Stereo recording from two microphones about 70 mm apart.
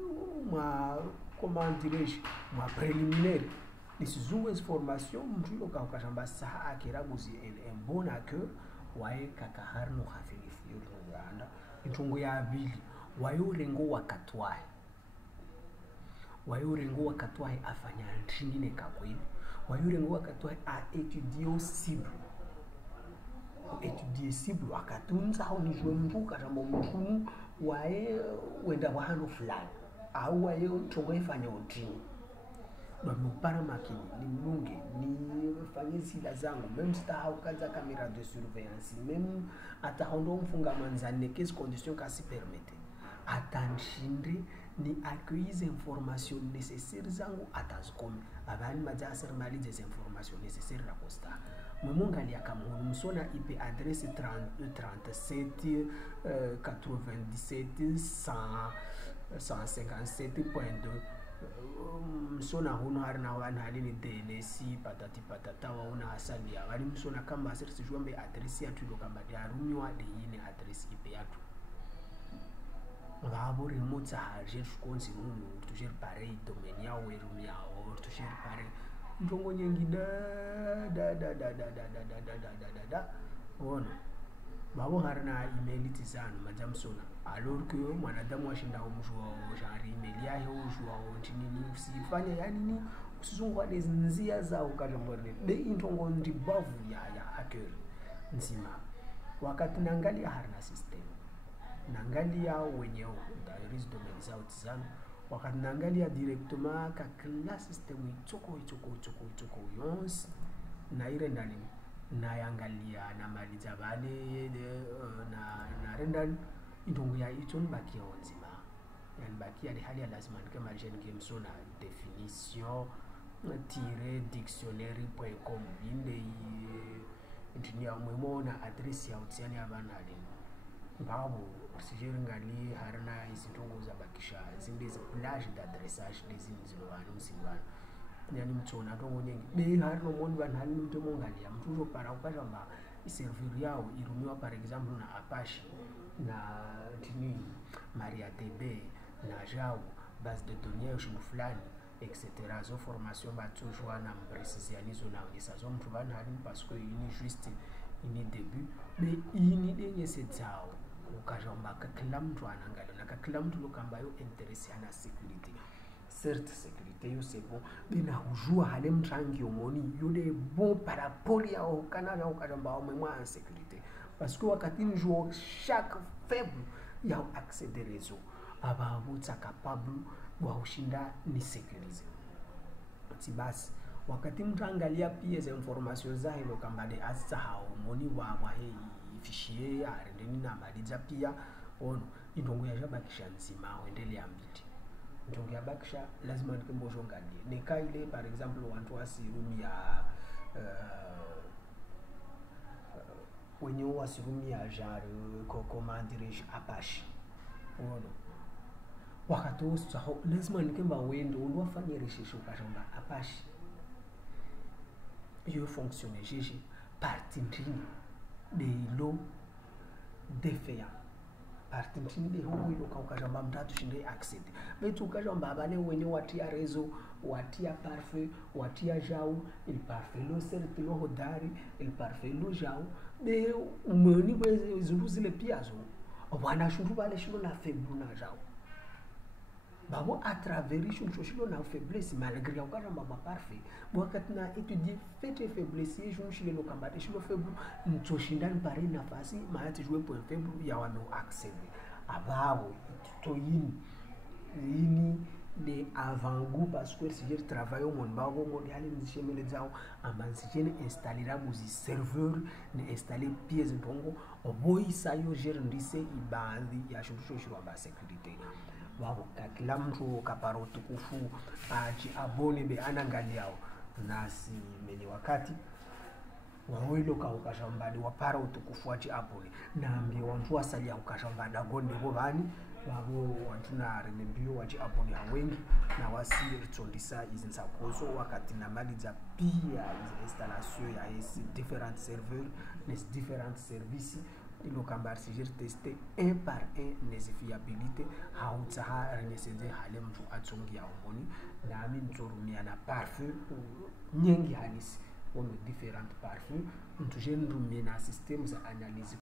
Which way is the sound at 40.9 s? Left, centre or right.
Centre.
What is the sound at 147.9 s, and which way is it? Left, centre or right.
A man's voice, centre.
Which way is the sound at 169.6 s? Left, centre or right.
Left.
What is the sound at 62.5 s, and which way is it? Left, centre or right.
Speech, centre.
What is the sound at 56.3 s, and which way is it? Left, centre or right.
Speech, centre.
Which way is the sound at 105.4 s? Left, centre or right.
Centre.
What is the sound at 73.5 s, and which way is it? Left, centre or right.
Mantra, centre.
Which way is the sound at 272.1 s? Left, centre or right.
Left.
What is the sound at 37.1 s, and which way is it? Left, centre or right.
Speech, left.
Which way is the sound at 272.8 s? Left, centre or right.
Left.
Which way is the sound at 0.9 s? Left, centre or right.
Left.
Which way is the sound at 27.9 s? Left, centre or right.
Left.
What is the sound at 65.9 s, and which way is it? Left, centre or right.
A woman's voice, centre.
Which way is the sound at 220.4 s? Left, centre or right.
Left.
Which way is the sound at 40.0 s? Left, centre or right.
Left.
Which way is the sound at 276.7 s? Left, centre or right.
Centre.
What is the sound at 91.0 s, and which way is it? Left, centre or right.
Speech, centre.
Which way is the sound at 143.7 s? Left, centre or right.
Centre.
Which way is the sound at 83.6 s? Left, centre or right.
Left.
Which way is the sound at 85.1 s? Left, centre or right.
Centre.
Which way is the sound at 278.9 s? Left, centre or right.
Left.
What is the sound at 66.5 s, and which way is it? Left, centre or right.
Speech, centre.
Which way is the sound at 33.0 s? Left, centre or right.
Centre.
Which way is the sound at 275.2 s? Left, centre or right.
Centre.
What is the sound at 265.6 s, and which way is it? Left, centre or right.
Speech, left.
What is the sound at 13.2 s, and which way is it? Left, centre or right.
Speech, centre.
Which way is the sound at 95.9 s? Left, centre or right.
Centre.